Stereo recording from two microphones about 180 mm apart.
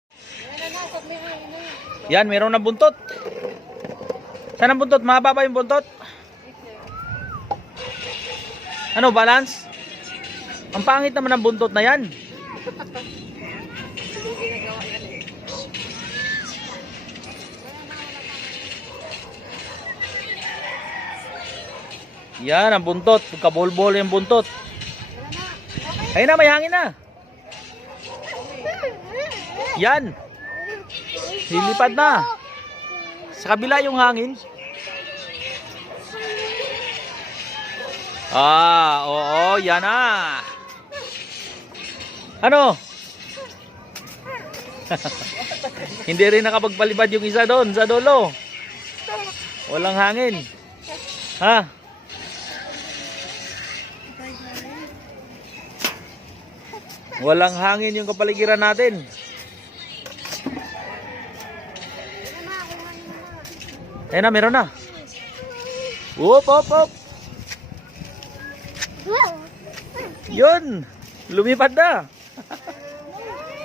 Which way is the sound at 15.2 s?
60° left (ahead or behind).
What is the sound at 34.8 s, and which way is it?
Music, 60° left (ahead or behind).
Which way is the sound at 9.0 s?
Centre (ahead or behind).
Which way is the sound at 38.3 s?
Centre (ahead or behind).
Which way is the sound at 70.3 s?
15° right (ahead or behind).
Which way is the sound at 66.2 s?
25° right (ahead or behind).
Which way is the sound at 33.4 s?
Centre (ahead or behind).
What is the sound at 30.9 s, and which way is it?
Music, 60° left (ahead or behind).